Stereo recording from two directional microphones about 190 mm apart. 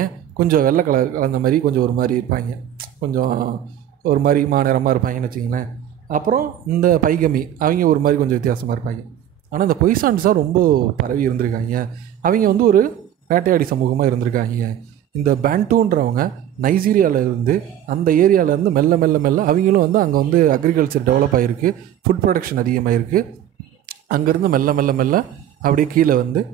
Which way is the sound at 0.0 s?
50° right (ahead or behind).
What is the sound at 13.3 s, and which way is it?
A man's voice, 50° right (ahead or behind).